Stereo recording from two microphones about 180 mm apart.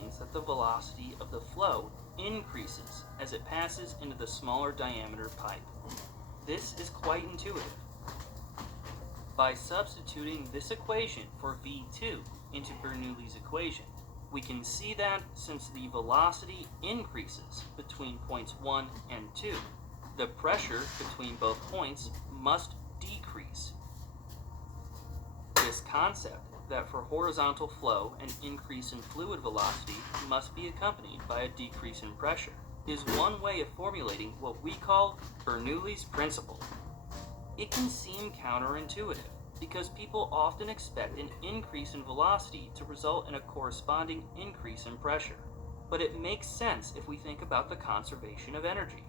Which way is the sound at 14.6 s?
30° right (ahead or behind).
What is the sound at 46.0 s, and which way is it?
Speech, 30° right (ahead or behind).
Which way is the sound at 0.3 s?
30° right (ahead or behind).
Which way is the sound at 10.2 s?
30° right (ahead or behind).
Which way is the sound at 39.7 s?
30° right (ahead or behind).